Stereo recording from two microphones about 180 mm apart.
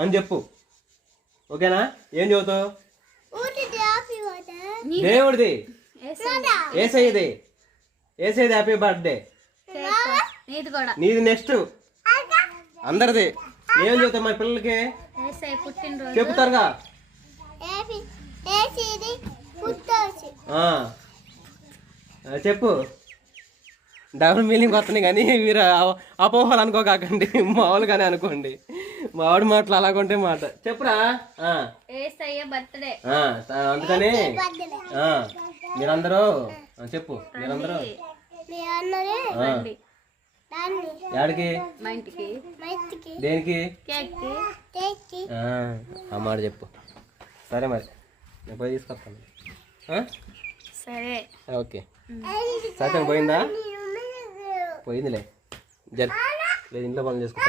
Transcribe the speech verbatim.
అని చెప్పు, ఓకేనా? ఏం చదువుతావు? దేవుడిది, ఏసయ్యది, ఏసయ్యది హ్యాపీ బర్త్డే. నీది నెక్స్ట్ అందరిది. ఏం చదువుతావు మరి పిల్లలకి? చెప్తారుగా. చెప్పు. డబుల్ మీనింగ్ వస్తున్నాయి కానీ మీరు అపోహలు అనుకోకండి, మామూలుగానే అనుకోండి. మావాడి మాటలు అలాగుంటే మాట. చెప్పురా. అందుకని మీరందరూ చెప్పు. మీరందరూ యాడికి? దేనికి? ఆ మాట చెప్పు. సరే మరి నేను పోయి తీసుకొస్తాను. సరే ఓకే. సరే పోయిందా? పోయిందిలే. జరి లేదు, ఇంట్లో పనులు చేసుకుంటా.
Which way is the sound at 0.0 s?
10° right (ahead or behind).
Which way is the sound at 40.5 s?
5° left (ahead or behind).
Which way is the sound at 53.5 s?
10° left (ahead or behind).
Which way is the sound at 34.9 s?
15° right (ahead or behind).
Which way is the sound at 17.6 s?
Centre (ahead or behind).